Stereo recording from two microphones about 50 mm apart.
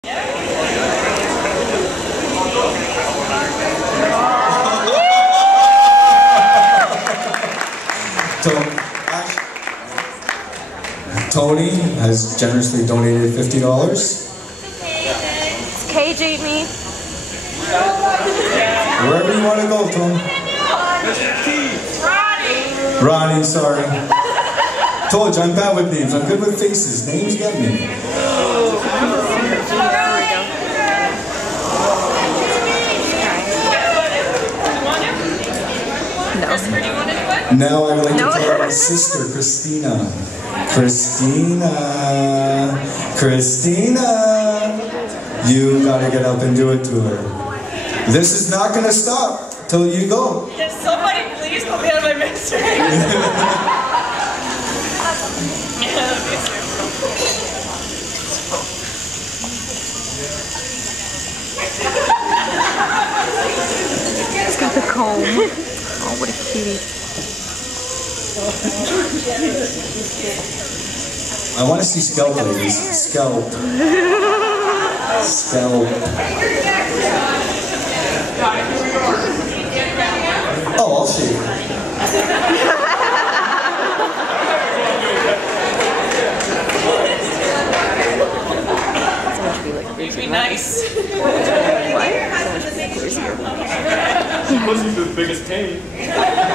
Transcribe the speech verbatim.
Tony has generously donated fifty dollars. K J me. Wherever you want to go, Tony. Ronnie. Ronnie, sorry. Told you, I'm bad with names. I'm good with faces. Names get me. No. Now I'd like no. to tell my sister, Christina. Christina, Christina, you gotta get up and do it to her. This is not gonna stop till you go. Can somebody please put me out of my misery? He's got the comb. Oh, what a cutie. I want to see scalp, ladies. Scalp. Scalp. Oh, I'll shave. You'd be nice. What? What's the biggest pain?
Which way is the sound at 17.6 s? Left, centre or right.
Centre.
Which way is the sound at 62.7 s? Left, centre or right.
Centre.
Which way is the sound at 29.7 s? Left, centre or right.
Right.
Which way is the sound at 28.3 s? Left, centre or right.
Right.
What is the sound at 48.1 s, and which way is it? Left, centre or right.
A man's voice, left.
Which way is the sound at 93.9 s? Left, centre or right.
Centre.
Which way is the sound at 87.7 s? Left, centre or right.
Centre.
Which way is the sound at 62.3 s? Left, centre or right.
Right.